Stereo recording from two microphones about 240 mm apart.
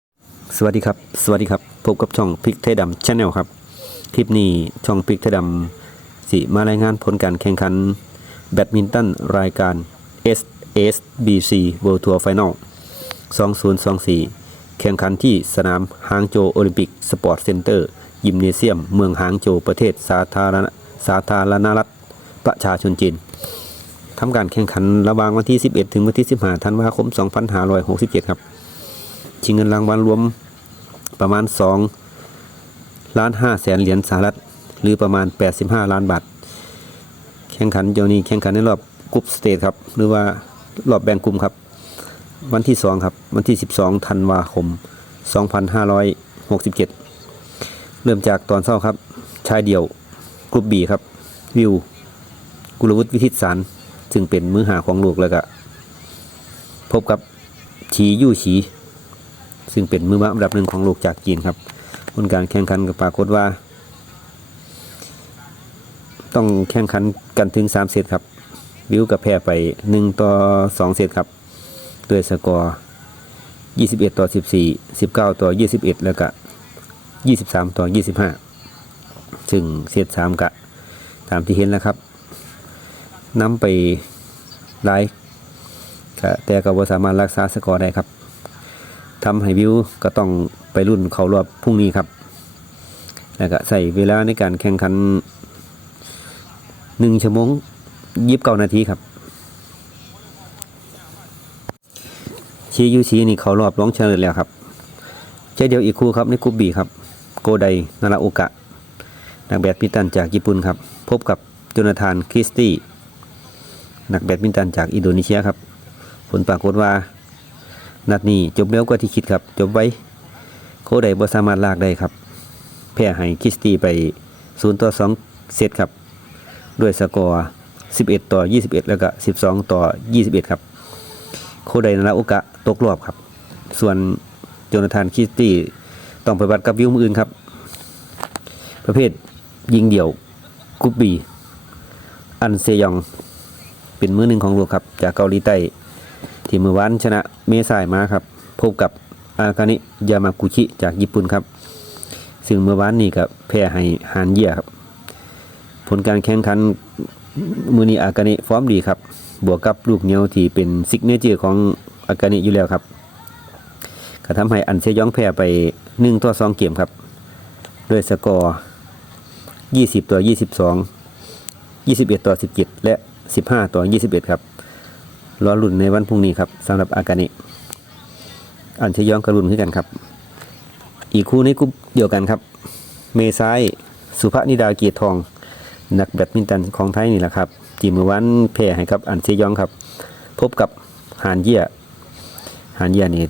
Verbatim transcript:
สวัสดีครับสวัสดีครับพบกับช่องพริกไทยดำ Channel ครับคลิปนี้ช่องพริกไทยดำสิมารายงานผลการแข่งขันแบดมินตันรายการ เอส เอส บี ซี World Tour Final สองพันยี่สิบสี่แข่งขันที่สนามฮางโจวโอลิมปิกสปอร์ตเซ็นเตอร์ยิมเนเซียมเมืองฮางโจวประเทศสาธารณสาธารณรัฐประชาชนจีนทำการแข่งขันระหว่างวันที่สิบเอ็ดถึงวันที่สิบห้าธันวาคมสองพันห้าร้อยหกสิบเจ็ดครับชิงเงินรางวัลรวมประมาณสองล้านห้าแสนเหรียญสหรัฐหรือประมาณแปดสิบห้าล้านบาทแข่งขันเดี๋ยวนี้แข่งขันในรอบกรุ๊ปสเตจครับหรือว่ารอบแบ่งกลุ่มครับวันที่สองครับวันที่สิบสองธันวาคมสองพันห้าร้อยหกสิบเจ็ดเริ่มจากตอนเช้าครับชายเดี่ยวกรุ๊ป บี ครับวิวกุลวุฒิวิทิตสารซึ่งเป็นมือหาของโลกแล้วก็พบกับฉียู่ฉีซึ่งเป็นมืออันดับหนึ่งของโลกจากจีนครับผลการแข่งขันก็ปรากฏว่าต้องแข่งขันกันถึงสามเซตครับวิวกับแพ้ไปหนึ่งต่อสองเซตครับด้วยสกอร์ยี่สิบเอ็ดต่อสิบสี่ สิบเก้าต่อยี่สิบเอ็ดแล้วก็ยี่สิบสามต่อยี่สิบห้าซึ่งเซตสามกะตามที่เห็นแล้วครับนำไปไล่แต่ก็บ่สามารถรักษาสกอร์ได้ครับทำให้วิวก็ต้องไปรุ่นเข้ารอบพรุ่งนี้ครับแล้วก็ใส่เวลาในการแข่งขันหนึ่งชั่วโมงยี่สิบเก้านาทีครับชียูชีนี่เข้ารอบรองชนะเลิศแล้วครับเช่นเดียวอีกคู่ครับในกลุ่ม บี ครับโกไดนาราโอกะนักแบดมินตันจากญี่ปุ่นครับพบกับโจนาธานคริสตี้นักแบดมินตันจากอินโดนีเซียครับผลปรากฏว่านัดนี้จบเร็วกว่าที่คิดครับจบไว้โคไดบ่สามารถลากได้ครับแพ้ให้คริสตี้ไปศูนย์ต่อสองเซตครับด้วยสกอร์สิบเอ็ดต่อยี่สิบเอ็ดแล้วก็สิบสองต่อยี่สิบเอ็ดครับโคไดนาราโอกะตกรอบครับส่วนโจนาธานคริสตี้ต้องไปวัดกับวิวมืออื่นครับประเภทยิงเดี่ยวกรุ๊ป บี อันเซยองเป็นมือหนึ่งของโลกครับจากเกาหลีใต้ที่เมื่อวานชนะเมซายมาครับพบกับอากานิยามากุชิจากญี่ปุ่นครับซึ่งเมื่อวานนี้กับแพ้ให้ฮานเยียครับผลการแข่งขันมือนี้อากานิฟอร์มดีครับบวกกับลูกเหนียวที่เป็นซิกเนเจอร์ของอากานิอยู่แล้วครับก็ทำให้อันเซยองแพ้ไปหนึ่งต่อสองเกมครับด้วยสกอร์ยี่สิบต่อยี่สิบสอง ยี่สิบเอ็ดต่อสิบเจ็ดและสิบห้าต่อยี่สิบเอ็ดครับรอลุ้นในวันพรุ่งนี้ครับสำหรับอากานิอันเชยองกระลุ้นขึ้นกันครับอีกคู่ในกลุ่มเดียวกันครับเมษายสุภนิดาเกียรติทองนักแบดมินตันของไทยนี่แหละครับจีเมื่อวันแพ้ให้ครับอันเชยองครับพบกับฮานเยียฮานเยียนี่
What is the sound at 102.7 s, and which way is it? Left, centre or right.
Speech, centre.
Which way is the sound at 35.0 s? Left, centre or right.
Centre.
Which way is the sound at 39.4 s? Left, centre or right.
Left.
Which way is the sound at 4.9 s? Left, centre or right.
Centre.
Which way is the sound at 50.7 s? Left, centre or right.
Left.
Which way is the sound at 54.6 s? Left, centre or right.
Centre.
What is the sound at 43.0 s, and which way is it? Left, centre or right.
Speech, centre.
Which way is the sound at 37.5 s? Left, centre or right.
Left.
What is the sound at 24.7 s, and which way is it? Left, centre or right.
Speech, centre.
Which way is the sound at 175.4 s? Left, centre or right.
Centre.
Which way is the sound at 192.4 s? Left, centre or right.
Centre.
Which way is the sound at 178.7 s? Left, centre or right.
Centre.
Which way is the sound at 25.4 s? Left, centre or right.
Left.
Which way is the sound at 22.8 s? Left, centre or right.
Centre.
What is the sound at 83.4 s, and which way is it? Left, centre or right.
Speech, centre.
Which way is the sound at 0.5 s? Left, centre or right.
Centre.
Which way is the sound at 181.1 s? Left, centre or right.
Centre.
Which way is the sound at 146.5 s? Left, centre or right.
Centre.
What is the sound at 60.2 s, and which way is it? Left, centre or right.
Speech, centre.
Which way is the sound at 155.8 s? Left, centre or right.
Centre.